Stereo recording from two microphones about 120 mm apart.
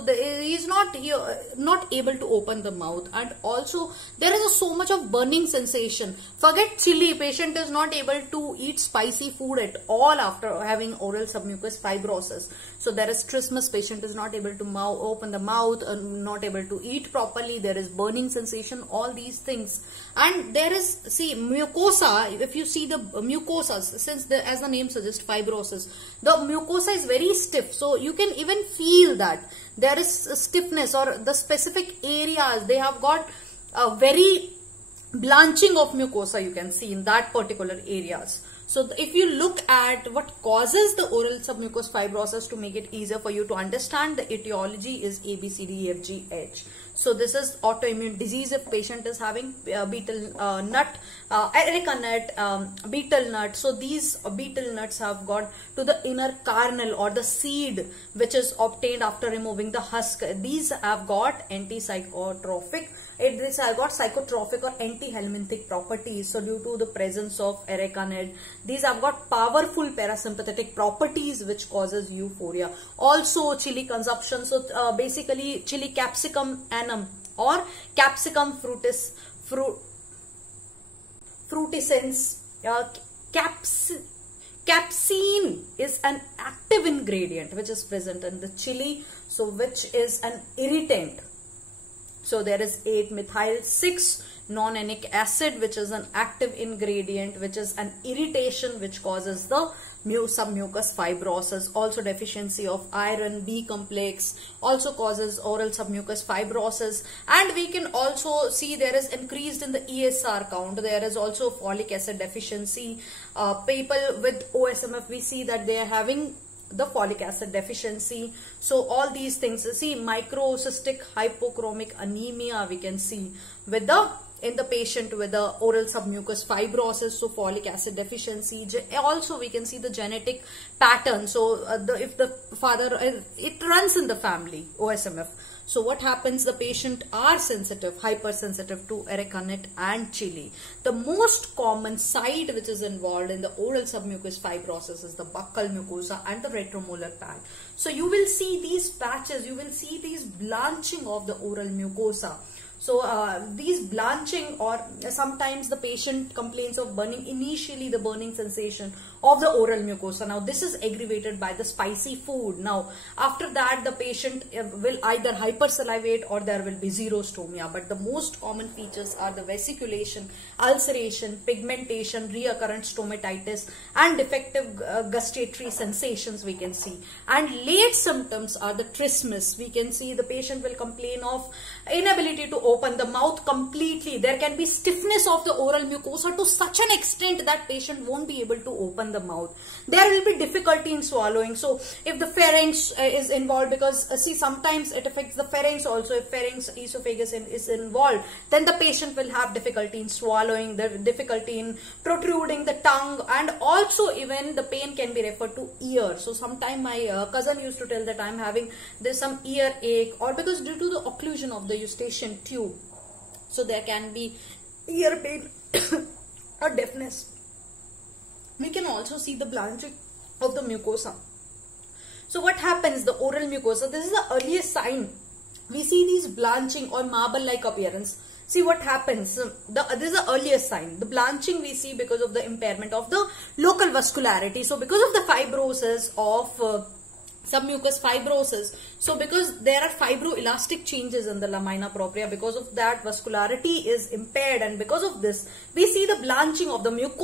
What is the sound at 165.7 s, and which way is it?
A woman's voice, 20° right (ahead or behind).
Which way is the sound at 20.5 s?
65° right (ahead or behind).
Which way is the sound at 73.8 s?
20° left (ahead or behind).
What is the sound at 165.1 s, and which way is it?
A woman's voice, 40° right (ahead or behind).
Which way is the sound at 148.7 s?
15° right (ahead or behind).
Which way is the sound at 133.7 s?
15° right (ahead or behind).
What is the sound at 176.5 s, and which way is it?
A woman's voice, 15° right (ahead or behind).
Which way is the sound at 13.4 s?
30° right (ahead or behind).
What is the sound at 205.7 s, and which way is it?
A woman's voice, 30° right (ahead or behind).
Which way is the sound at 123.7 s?
10° left (ahead or behind).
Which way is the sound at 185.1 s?
35° right (ahead or behind).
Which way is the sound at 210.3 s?
30° right (ahead or behind).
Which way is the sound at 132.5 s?
45° right (ahead or behind).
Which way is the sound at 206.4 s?
50° right (ahead or behind).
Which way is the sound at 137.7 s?
35° right (ahead or behind).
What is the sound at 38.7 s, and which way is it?
A woman's voice, 40° right (ahead or behind).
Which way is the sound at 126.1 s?
40° right (ahead or behind).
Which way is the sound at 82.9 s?
15° right (ahead or behind).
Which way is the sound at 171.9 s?
5° right (ahead or behind).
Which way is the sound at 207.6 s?
15° right (ahead or behind).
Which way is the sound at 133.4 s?
30° right (ahead or behind).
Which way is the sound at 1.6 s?
45° right (ahead or behind).